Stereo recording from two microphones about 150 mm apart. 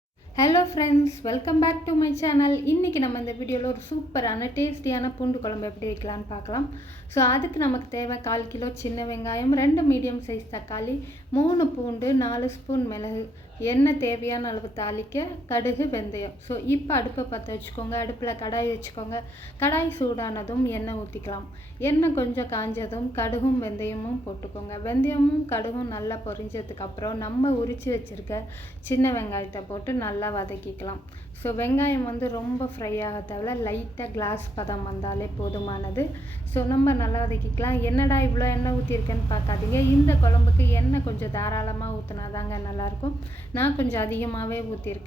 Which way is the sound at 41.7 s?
35° left (ahead or behind).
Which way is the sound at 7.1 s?
15° left (ahead or behind).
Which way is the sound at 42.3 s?
25° left (ahead or behind).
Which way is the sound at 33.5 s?
15° left (ahead or behind).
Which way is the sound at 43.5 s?
15° left (ahead or behind).